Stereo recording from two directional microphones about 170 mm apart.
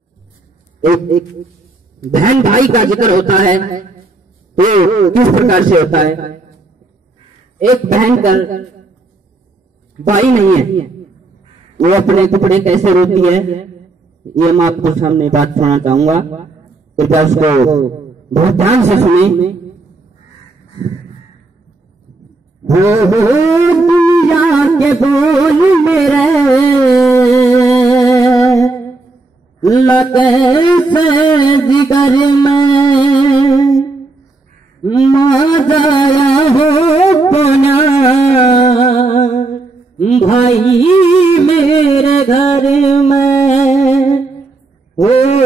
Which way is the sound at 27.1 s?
20° left (ahead or behind).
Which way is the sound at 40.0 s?
40° left (ahead or behind).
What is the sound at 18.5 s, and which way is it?
Speech, 40° right (ahead or behind).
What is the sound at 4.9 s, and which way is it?
A man's voice, 50° right (ahead or behind).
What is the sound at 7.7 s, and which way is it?
A man's voice, 50° right (ahead or behind).